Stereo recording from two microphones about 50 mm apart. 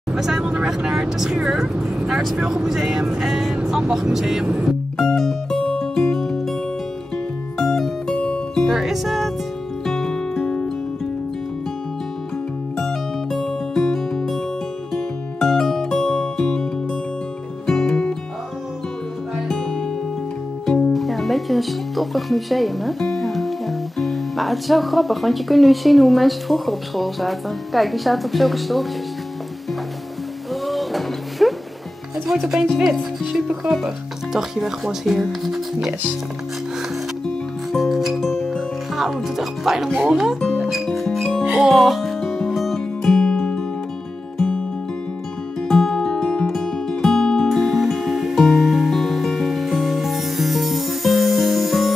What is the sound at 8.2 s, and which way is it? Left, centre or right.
Music, left.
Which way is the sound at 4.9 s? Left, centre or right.
Centre.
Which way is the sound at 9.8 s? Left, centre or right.
Centre.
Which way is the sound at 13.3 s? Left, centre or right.
Centre.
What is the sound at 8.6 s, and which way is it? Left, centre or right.
Music, centre.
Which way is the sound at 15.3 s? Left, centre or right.
Centre.